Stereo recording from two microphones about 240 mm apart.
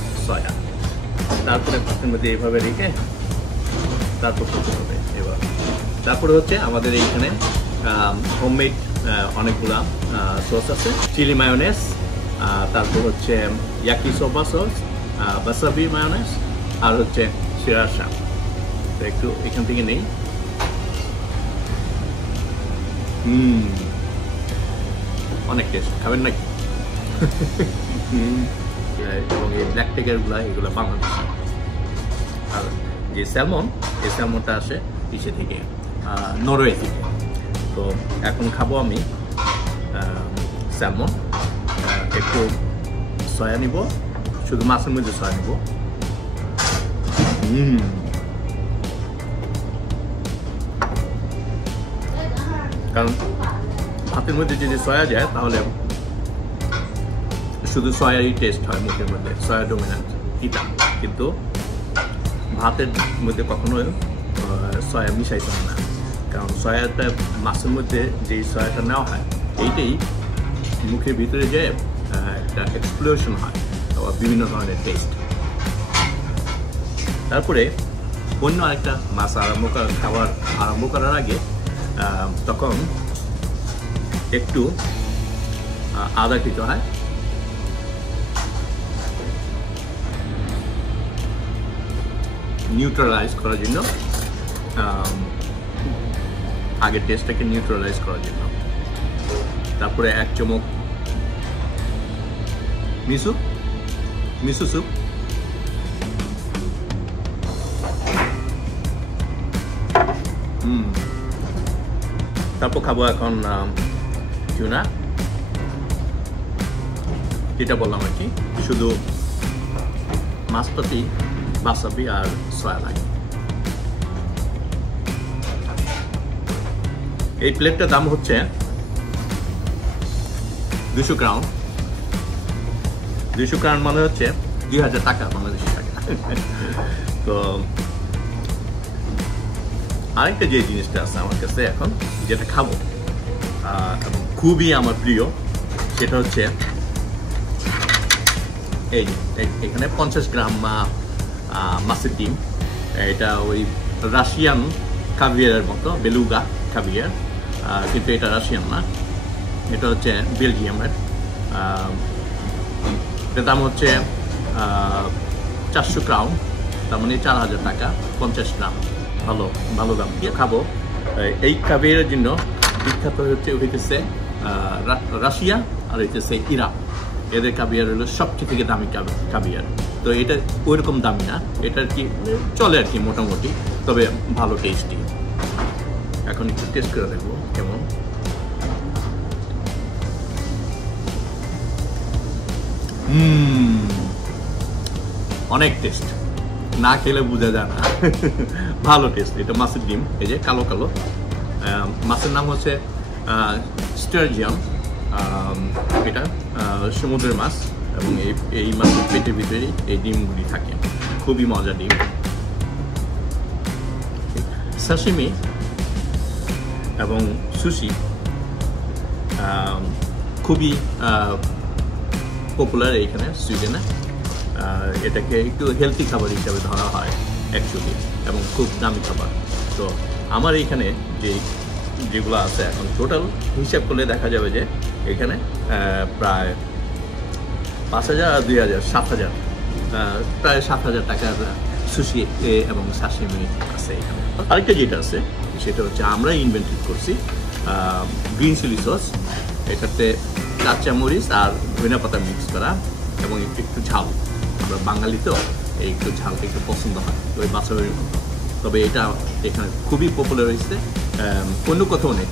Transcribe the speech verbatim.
Soya, তারপরে ভাতের মধ্যে এইভাবে রেখে তারপর করতে হবে এভাবে। তারপরে হচ্ছে আমাদের এইখানে হোমমেড অনেকগুলা সস আছে, চিলি মায়োনেজ, তারপর হচ্ছে ইয়াকিসোবা সস, ওয়াসাবি মায়োনেজ, আর হচ্ছে সিরাশা। তো একটু এখান থেকে নেই। হুম অনেক টেস্ট, খাবেন নাকি? এবং এই ব্ল্যাক টাইগারগুলা এগুলো বাংলাদেশ। আর যে স্যালমন, এই স্যালমনটা আসে ইসে থেকে, নরওয়ে থেকে। তো এখন খাবো আমি স্যালমন। একটু সয়া নিব, শুধু মাছের মধ্যে সয়া নিব। হুম কারণ ভাতের মধ্যে যদি সয়া যায় তাহলে শুধু সয়ারই টেস্ট হয় মুখের মধ্যে, সয়া ডোমিনেন্ট তিতা। কিন্তু ভাতের মধ্যে কখনো সয়া মিশাইতে হয় না, কারণ সয়াটা মাছের মধ্যে যেই সয়াটা নেওয়া হয় এইটাই মুখের ভিতরে যে একটা এক্সপ্লোশন হয়, বিভিন্ন ধরনের টেস্ট। তারপরে অন্য আরেকটা মাছ আরম্ভ করা খাবার আরম্ভ করার আগে তখন একটু আদা খেতে হয়। নিউট্রালাইজ করার জন্য, আগের টেস্টটাকে নিউট্রালাইজ করার জন্য। তারপরে এক চামচ মিসু মিসু স্যুপ, হুম তারপর খাবো এখন টুনা, যেটা বললাম আর কি, শুধু মাছটাতেই ওয়াসাবি আর সয়া লাগে। এই প্লেটটার দাম হচ্ছে দুশো ক্রাউন। দুশো ক্রাউন মানে হচ্ছে দুই হাজার টাকা, বাংলাদেশি টাকা। তো আরেকটা যে জিনিসটা আছে আমার কাছে এখন, যেটা খাবো এবং খুবই আমার প্রিয়, সেটা হচ্ছে এই এখানে পঞ্চাশ গ্রাম মাছের ডিম। এটা ওই রাশিয়ান কাভিয়ারের মতো, বেলুগা কাভিয়ার, কিন্তু এটা রাশিয়ান না, এটা হচ্ছে বেলজিয়ামের। এটার দাম হচ্ছে চারশো ক্রাউন, তার মানে চার হাজার টাকা, পঞ্চাশ গ্রাম। ভালো ভালো দাম দিয়ে খাবো। এই কাভিয়ারের জন্য বিখ্যাত হচ্ছে হইতেছে রাশিয়া আর হইতেছে ইরান। এদের কাভিয়ার হলো সবচেয়ে থেকে দামি কাভিয়ার। তো এটা ওইরকম দামি না, এটা আর কি চলে আর কি মোটামুটি, তবে ভালো টেস্টি। এখন একটু টেস্ট করে দেখবো কেমন। হুম অনেক টেস্ট, না খেলে বোঝা যায় না। ভালো টেস্ট। এটা মাছের ডিম, এই যে কালো কালো। মাছের নাম হচ্ছে স্টারজিয়াম। এটা সমুদ্রের মাছ এবং এই এই মাছের পেটের ভিতরেই এই ডিমগুলি থাকে। খুবই মজা ডিম। সাশিমি এবং সুশি খুবই পপুলার এইখানে সুইডেনে। এটাকে একটু হেলদি খাবার হিসাবে ধরা হয় অ্যাকচুয়ালি, এবং খুব দামি খাবার। তো আমার এইখানে যে যেগুলো আছে এখন টোটাল হিসাব করলে দেখা যাবে যে এখানে প্রায় পাঁচ হাজার আর দুই হাজার সাত হাজার প্রায় সাত হাজার টাকার সুশি এবং সাশিমি আছে এখানে। আরেকটা যেটা আছে সেটা হচ্ছে আমরা ইনভেন্টেড করছি গ্রিন চিলি সস। এটাতে কাঁচা মরিচ আর ধনিয়া পাতা মিক্স করা এবং একটু ঝাল। আমরা বাঙালি তো একটু ঝালটা একটু পছন্দ হয়, ওই বাসাবাড়ির মতো। তবে এটা এখানে খুবই পপুলার হয়েছে, অন্য কোথাও নেই।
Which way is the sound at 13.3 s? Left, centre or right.
Centre.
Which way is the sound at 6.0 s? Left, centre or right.
Centre.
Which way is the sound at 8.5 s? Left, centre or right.
Centre.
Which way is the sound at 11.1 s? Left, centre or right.
Centre.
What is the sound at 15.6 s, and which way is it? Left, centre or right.
Speech, centre.